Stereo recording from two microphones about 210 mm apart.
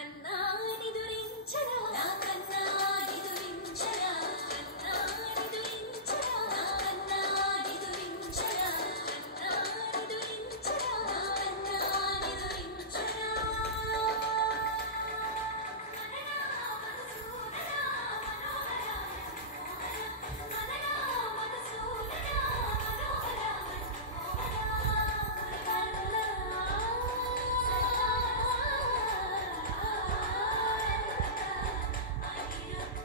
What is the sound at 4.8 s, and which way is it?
Music, 45° left (ahead or behind).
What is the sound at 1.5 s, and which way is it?
Music, 45° left (ahead or behind).